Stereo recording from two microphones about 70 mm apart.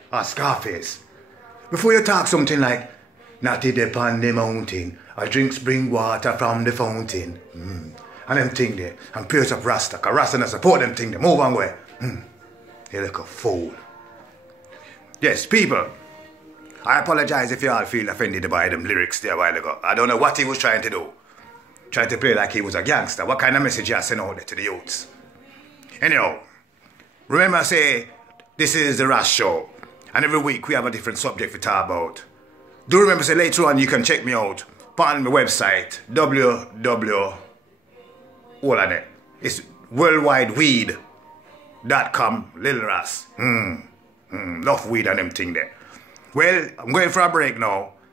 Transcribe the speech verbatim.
Ah, Scarface, before you talk something like, natty dep on the mountain, I drink spring water from the fountain. Mm. And them thing there, and pierce up Rasta, cause Rasta not support them thing there, move on way. Mm. You look a fool. Yes, people, I apologize if you all feel offended by them lyrics there a while ago. I don't know what he was trying to do. Trying to play like he was a gangster. What kind of message you send out there to the youths? Anyhow, remember I say, this is the Ras Show. And every week we have a different subject to talk about. Do remember say later on you can check me out on my website, w w w dot all of it. It's worldwide weed dot com, Lil Ras. Hmm. Mm, enough weed and them thing there. Well, I'm going for a break now.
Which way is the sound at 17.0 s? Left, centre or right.
Left.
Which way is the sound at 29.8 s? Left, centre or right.
Left.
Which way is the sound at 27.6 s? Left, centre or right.
Left.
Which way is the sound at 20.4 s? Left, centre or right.
Left.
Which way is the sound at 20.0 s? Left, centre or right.
Left.